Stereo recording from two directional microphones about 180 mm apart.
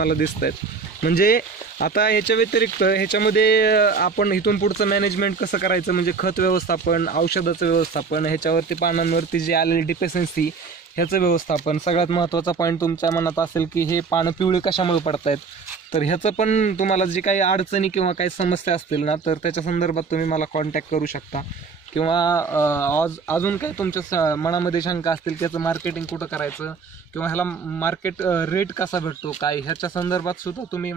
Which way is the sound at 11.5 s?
40° left (ahead or behind).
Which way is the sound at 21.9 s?
30° left (ahead or behind).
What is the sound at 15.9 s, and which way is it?
Speech, 35° left (ahead or behind).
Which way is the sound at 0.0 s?
60° left (ahead or behind).